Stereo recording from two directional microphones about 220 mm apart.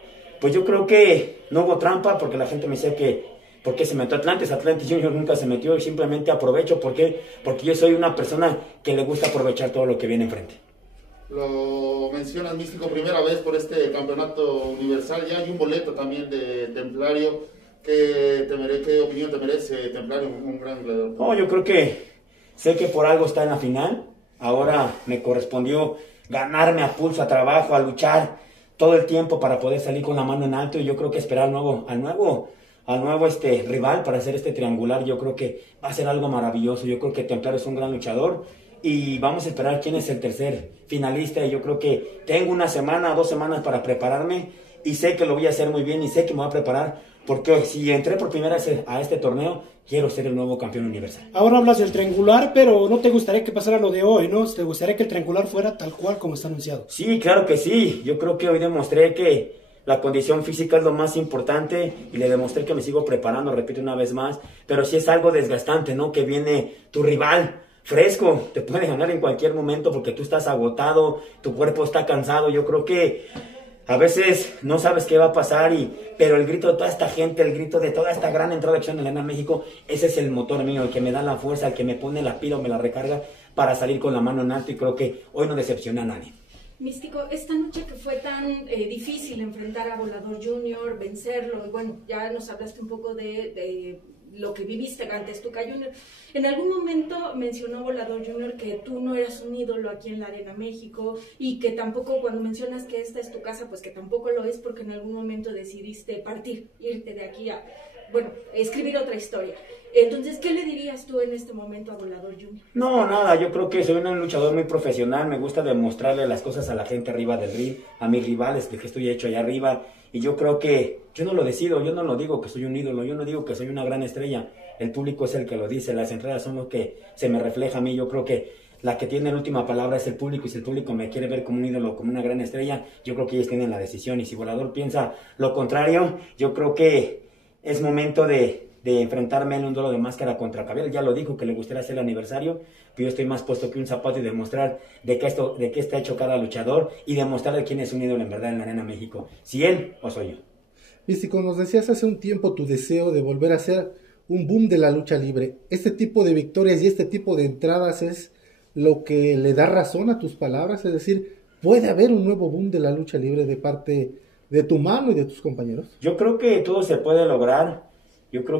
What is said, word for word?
Pues yo creo que no hubo trampa, porque la gente me decía que ¿por qué se metió Atlantis? Atlantis Junior nunca se metió, y simplemente aprovecho. ¿Por qué? Porque yo soy una persona que le gusta aprovechar todo lo que viene enfrente. Lo mencionas, Místico, primera vez por este campeonato universal. Ya hay un boleto también de Templario. ¿Qué, te mere ¿Qué opinión te merece Templario, un gran gladiador? No, yo creo que sé que por algo está en la final. Ahora me correspondió ganarme a pulso, a trabajo, a luchar todo el tiempo para poder salir con la mano en alto, y yo creo que esperar al nuevo, al nuevo, al nuevo este, rival para hacer este triangular, yo creo que va a ser algo maravilloso. Yo creo que Templario es un gran luchador, y vamos a esperar quién es el tercer finalista, y yo creo que tengo una semana, dos semanas para prepararme, y sé que lo voy a hacer muy bien, y sé que me voy a preparar, porque si entré por primera vez a este torneo, quiero ser el nuevo campeón universal. Ahora hablas del triangular, pero no te gustaría que pasara lo de hoy, ¿no? ¿Te gustaría que el triangular fuera tal cual como está anunciado? Sí, claro que sí. Yo creo que hoy demostré que la condición física es lo más importante, y le demostré que me sigo preparando, repito una vez más, pero sí es algo desgastante, ¿no? Que viene tu rival fresco, te puede ganar en cualquier momento porque tú estás agotado, tu cuerpo está cansado. Yo creo que a veces no sabes qué va a pasar, y, pero el grito de toda esta gente, el grito de toda esta gran entrada de acción de Arena México, ese es el motor mío, el que me da la fuerza, el que me pone la pila o me la recarga para salir con la mano en alto, y creo que hoy no decepciona a nadie. Místico, esta noche que fue tan eh, difícil enfrentar a Volador Junior, vencerlo, y bueno, ya nos hablaste un poco de, de lo que viviste ante Stuka Junior. En algún momento mencionó Volador Junior que tú no eras un ídolo aquí en la Arena México, y que tampoco, cuando mencionas que esta es tu casa, pues que tampoco lo es, porque en algún momento decidiste partir, irte de aquí a, bueno, escribir otra historia. Entonces, ¿qué le dirías tú en este momento a Volador Junior? No, nada, yo creo que soy un luchador muy profesional, me gusta demostrarle las cosas a la gente arriba del ring, a mis rivales, que estoy hecho allá arriba, y yo creo que yo no lo decido, yo no lo digo que soy un ídolo, yo no digo que soy una gran estrella, el público es el que lo dice, las entradas son lo que se me refleja a mí. Yo creo que la que tiene la última palabra es el público, y si el público me quiere ver como un ídolo, como una gran estrella, yo creo que ellos tienen la decisión, y si Volador piensa lo contrario, yo creo que es momento de... de enfrentarme en un duelo de máscara contra Caviar. Ya lo dijo que le gustaría hacer el aniversario, pero yo estoy más puesto que un zapato, y demostrar de qué, esto, de qué está hecho cada luchador, y demostrar de quién es un ídolo en verdad en la Arena México, si él o soy yo. Místico, nos decías hace un tiempo tu deseo de volver a ser un boom de la lucha libre. Este tipo de victorias y este tipo de entradas es lo que le da razón a tus palabras, es decir, puede haber un nuevo boom de la lucha libre de parte de tu mano y de tus compañeros. Yo creo que todo se puede lograr, yo creo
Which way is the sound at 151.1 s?
50° right (ahead or behind).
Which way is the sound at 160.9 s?
50° right (ahead or behind).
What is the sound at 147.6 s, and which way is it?
Speech, 5° right (ahead or behind).